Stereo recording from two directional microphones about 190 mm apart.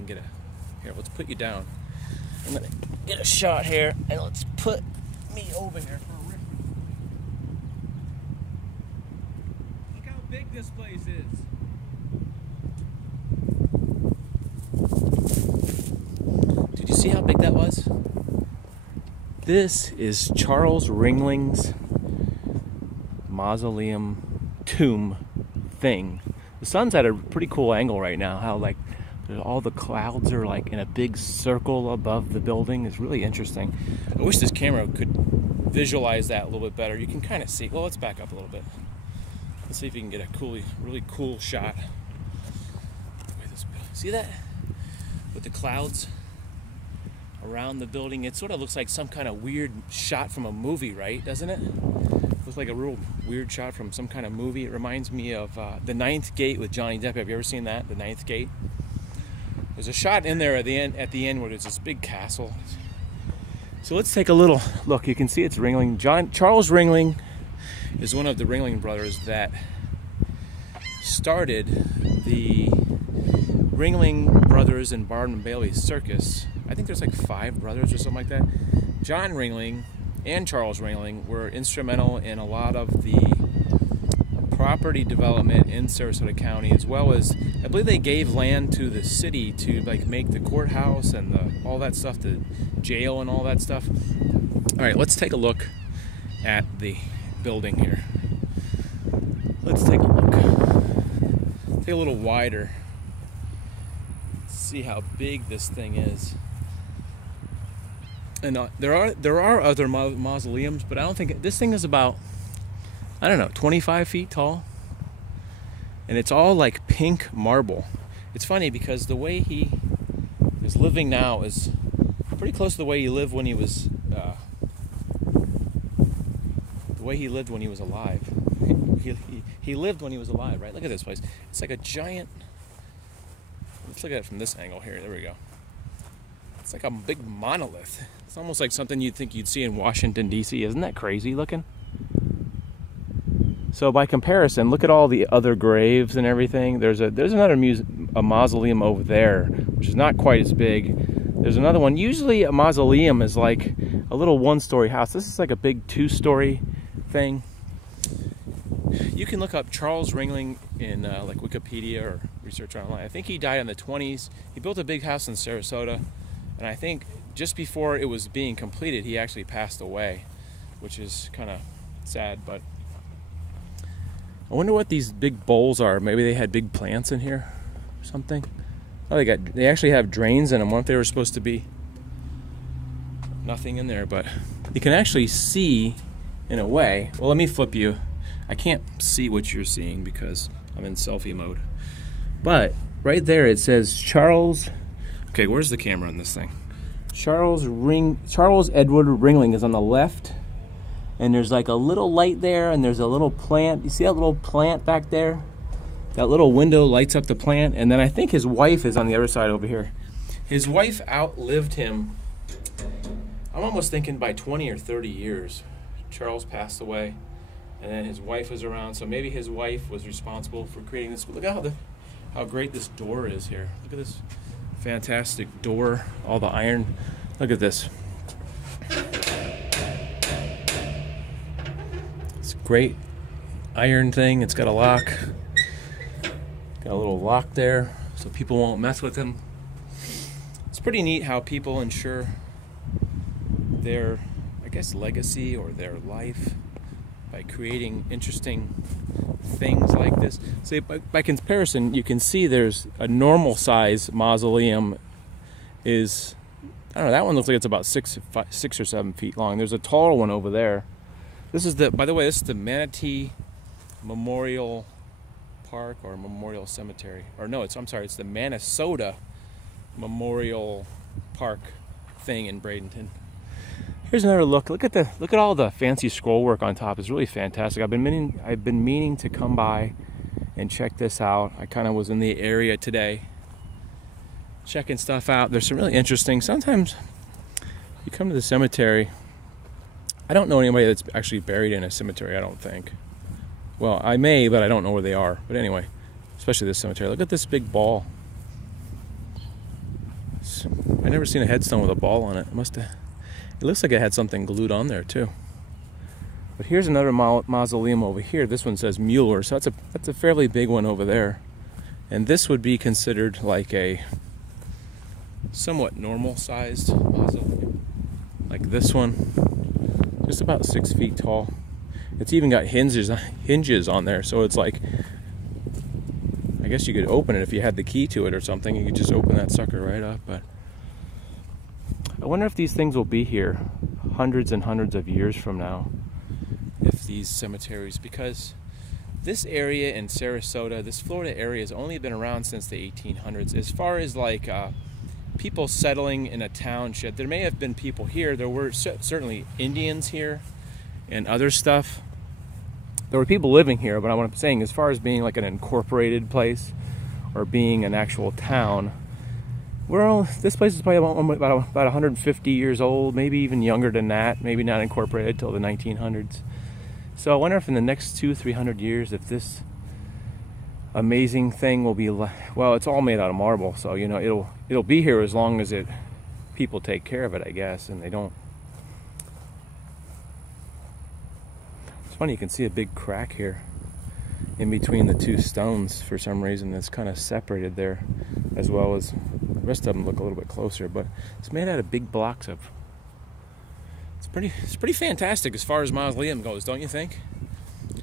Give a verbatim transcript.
Get a, here, let's put you down. I'm gonna get a shot here, and let's put me over here for a risk. Look how big this place is. Did you see how big that was? This is Charles Ringling's mausoleum tomb thing. The sun's at a pretty cool angle right now. How like all the clouds are like in a big circle above the building is really interesting. I wish this camera could visualize that a little bit better. You can kind of see. Well, let's back up a little bit. Let's see if you can get a cool, really cool shot. See that? With the clouds around the building, it sort of looks like some kind of weird shot from a movie, right? Doesn't it? It looks like a real weird shot from some kind of movie. It reminds me of uh, The Ninth Gate with Johnny Depp. Have you ever seen that? The Ninth Gate. There's a shot in there at the end, at the end where there's this big castle. So let's take a little look. You can see it's Ringling. John Charles Ringling is one of the Ringling brothers that started the Ringling Brothers and Barnum and Bailey Circus. I think there's like five brothers or something like that. John Ringling and Charles Ringling were instrumental in a lot of the property development in Sarasota County, as well as I believe they gave land to the city to like make the courthouse and the, all that stuff, the jail and all that stuff. All right, let's take a look at the building here. Let's take a look. Take a little wider. See how big this thing is. And uh, there are there are other ma- mausoleums, but I don't think this thing is about, I don't know, twenty-five feet tall. And it's all like pink marble. It's funny because the way he is living now is pretty close to the way he lived when he was uh, the way he lived when he was alive. he, he he lived when he was alive, right? Look at this place. It's like a giant. Let's look at it from this angle here. There we go. It's like a big monolith. It's almost like something you'd think you'd see in Washington, D C Isn't that crazy looking? So by comparison, look at all the other graves and everything. There's a there's another muse, a mausoleum over there, which is not quite as big. There's another one. Usually a mausoleum is like a little one-story house. This is like a big two-story thing. You can look up Charles Ringling in uh, like Wikipedia or research online. I think he died in the twenties. He built a big house in Sarasota, and I think just before it was being completed, he actually passed away, which is kind of sad. But I wonder what these big bowls are. Maybe they had big plants in here or something. Oh, they got they actually have drains in them. What if they were supposed to be nothing in there? But you can actually see in a way. Well, let me flip you. I can't see what you're seeing because I'm in selfie mode. But right there it says Charles. Okay, where's the camera on this thing? Charles Ring. Charles Edward Ringling is on the left, and there's like a little light there, and there's a little plant. You see that little plant back there? That little window lights up the plant, and then I think his wife is on the other side over here. His wife outlived him. I'm almost thinking by twenty or thirty years. Charles passed away, and then his wife was around, so maybe his wife was responsible for creating this. Look at how the how great this door is here. Look at this fantastic door, all the iron. Look at this. It's a great iron thing. It's got a lock. Got a little lock there so people won't mess with them. It's pretty neat how people ensure their, I guess, legacy or their life by creating interesting things like this. So by, by comparison, you can see there's a normal size mausoleum is, I don't know, that one looks like it's about six, five, six or seven feet long. There's a taller one over there. This is the, by the way, this is the Manatee Memorial Park or Memorial Cemetery. Or no, it's, I'm sorry, it's the Minnesota Memorial Park thing in Bradenton. Here's another look. Look at the look at all the fancy scroll work on top. It's really fantastic. I've been meaning I've been meaning to come by and check this out. I kind of was in the area today, checking stuff out. There's some really interesting. Sometimes you come to the cemetery. I don't know anybody that's actually buried in a cemetery. I don't think. Well, I may, but I don't know where they are. But anyway, especially this cemetery. Look at this big ball. It's, I've never seen a headstone with a ball on it. It must have. It looks like it had something glued on there too. But here's another ma- mausoleum over here. This one says Mueller, so that's a that's a fairly big one over there. And this would be considered like a somewhat normal-sized mausoleum, like this one, just about six feet tall. It's even got hinges hinges on there, so it's like, I guess you could open it if you had the key to it or something. You could just open that sucker right up, but. I wonder if these things will be here hundreds and hundreds of years from now, if these cemeteries, because this area in Sarasota, this Florida area has only been around since the eighteen hundreds. As far as like uh, people settling in a township, there may have been people here. There were certainly Indians here and other stuff. There were people living here, but what I'm saying, as far as being like an incorporated place or being an actual town, We're all, this place is probably about, about, about one hundred fifty years old, maybe even younger than that, maybe not incorporated till the nineteen hundreds. So I wonder if in the next two, three hundred years, if this amazing thing will be, well, it's all made out of marble, so you know it'll it'll be here as long as it people take care of it, I guess, and they don't. It's funny, you can see a big crack here in between the two stones for some reason. That's kind of separated there, as well as the rest of them look a little bit closer, but it's made out of big blocks of. It's pretty. It's pretty fantastic as far as mausoleum goes, don't you think?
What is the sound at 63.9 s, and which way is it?
Speech, 50° right (ahead or behind).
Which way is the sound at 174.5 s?
20° right (ahead or behind).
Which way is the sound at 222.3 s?
25° right (ahead or behind).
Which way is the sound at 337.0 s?
25° right (ahead or behind).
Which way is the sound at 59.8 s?
15° right (ahead or behind).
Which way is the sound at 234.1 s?
35° right (ahead or behind).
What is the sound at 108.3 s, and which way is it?
Speech, 55° right (ahead or behind).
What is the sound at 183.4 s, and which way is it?
Speech, 30° right (ahead or behind).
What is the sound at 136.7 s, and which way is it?
Speech, 20° right (ahead or behind).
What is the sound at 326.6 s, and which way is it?
Speech, 30° right (ahead or behind).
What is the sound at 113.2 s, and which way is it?
Speech, 60° right (ahead or behind).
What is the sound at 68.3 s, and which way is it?
Speech, 20° right (ahead or behind).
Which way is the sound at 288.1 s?
30° right (ahead or behind).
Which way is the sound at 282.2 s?
55° right (ahead or behind).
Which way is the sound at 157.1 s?
25° right (ahead or behind).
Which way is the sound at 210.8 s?
20° right (ahead or behind).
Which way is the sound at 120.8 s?
25° right (ahead or behind).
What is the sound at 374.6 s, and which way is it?
Speech, 10° right (ahead or behind).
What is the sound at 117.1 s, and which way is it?
Speech, 45° right (ahead or behind).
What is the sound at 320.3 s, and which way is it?
Speech, 30° right (ahead or behind).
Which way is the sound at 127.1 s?
20° right (ahead or behind).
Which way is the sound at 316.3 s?
30° right (ahead or behind).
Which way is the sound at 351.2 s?
55° right (ahead or behind).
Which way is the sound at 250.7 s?
55° right (ahead or behind).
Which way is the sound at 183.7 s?
50° right (ahead or behind).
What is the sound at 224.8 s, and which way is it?
Speech, 50° right (ahead or behind).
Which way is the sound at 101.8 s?
55° right (ahead or behind).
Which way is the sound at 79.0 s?
15° right (ahead or behind).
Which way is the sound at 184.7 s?
35° right (ahead or behind).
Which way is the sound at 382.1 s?
10° right (ahead or behind).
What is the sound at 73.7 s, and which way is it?
Speech, 15° right (ahead or behind).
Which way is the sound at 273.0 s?
40° right (ahead or behind).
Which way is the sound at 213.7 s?
15° right (ahead or behind).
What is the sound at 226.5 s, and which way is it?
Speech, 25° right (ahead or behind).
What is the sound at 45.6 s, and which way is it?
Speech, 35° right (ahead or behind).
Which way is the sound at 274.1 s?
30° right (ahead or behind).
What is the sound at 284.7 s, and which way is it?
Speech, 35° right (ahead or behind).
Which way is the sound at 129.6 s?
15° right (ahead or behind).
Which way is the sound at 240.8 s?
10° right (ahead or behind).